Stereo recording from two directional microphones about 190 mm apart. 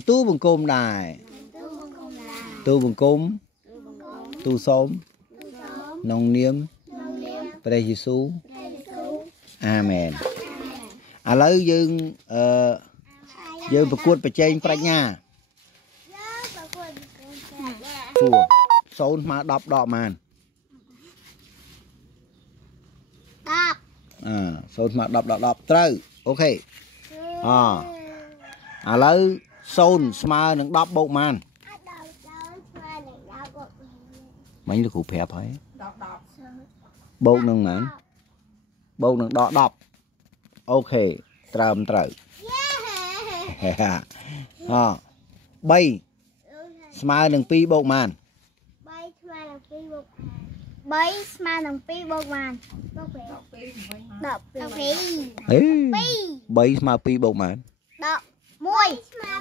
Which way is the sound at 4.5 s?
50° left (ahead or behind).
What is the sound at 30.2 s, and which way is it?
Speech, 35° left (ahead or behind).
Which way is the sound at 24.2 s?
55° left (ahead or behind).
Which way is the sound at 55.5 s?
60° left (ahead or behind).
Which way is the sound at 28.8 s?
30° left (ahead or behind).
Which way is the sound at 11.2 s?
40° left (ahead or behind).